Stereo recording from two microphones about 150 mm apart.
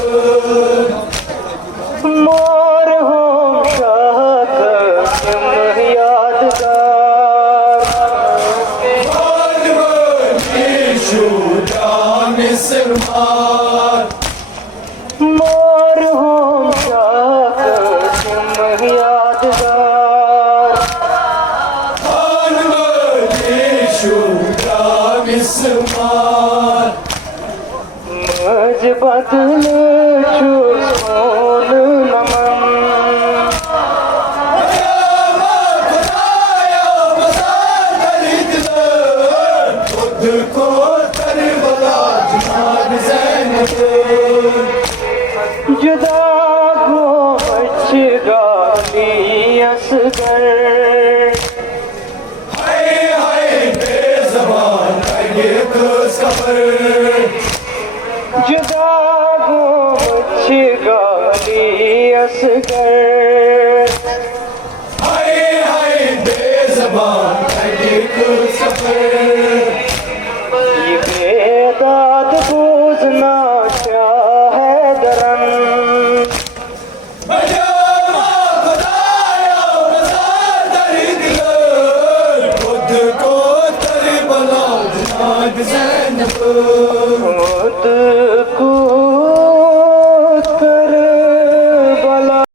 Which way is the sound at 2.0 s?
40° right (ahead or behind).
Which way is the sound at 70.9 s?
50° right (ahead or behind).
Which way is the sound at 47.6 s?
35° right (ahead or behind).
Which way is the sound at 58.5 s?
50° right (ahead or behind).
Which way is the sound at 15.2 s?
40° right (ahead or behind).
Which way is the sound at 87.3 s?
45° right (ahead or behind).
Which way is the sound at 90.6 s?
40° right (ahead or behind).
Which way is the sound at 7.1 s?
45° right (ahead or behind).